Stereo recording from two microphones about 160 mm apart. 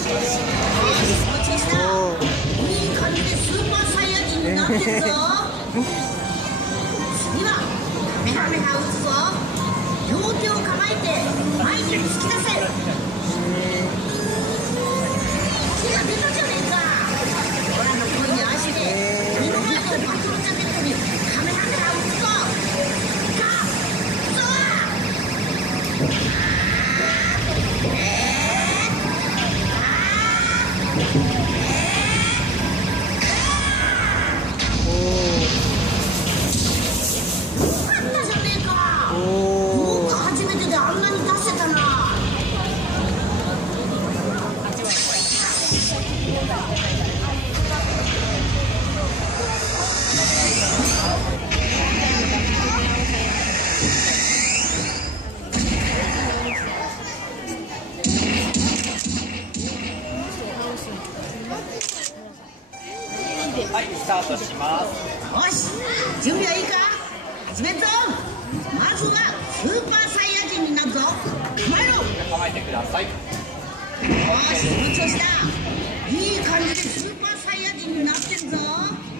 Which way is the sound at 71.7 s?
60° right (ahead or behind).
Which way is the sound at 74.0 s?
60° right (ahead or behind).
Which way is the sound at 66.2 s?
65° right (ahead or behind).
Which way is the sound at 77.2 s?
60° right (ahead or behind).